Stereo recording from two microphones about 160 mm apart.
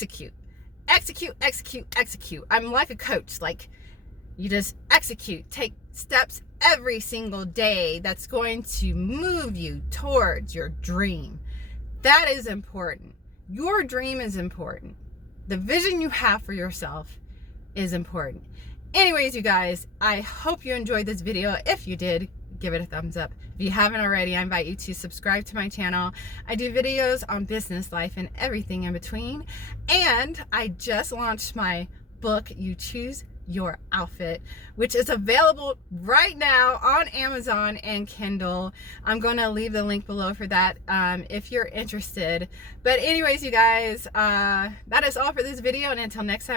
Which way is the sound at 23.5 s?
15° left (ahead or behind).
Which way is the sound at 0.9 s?
15° left (ahead or behind).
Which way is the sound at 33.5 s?
15° left (ahead or behind).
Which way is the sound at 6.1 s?
15° left (ahead or behind).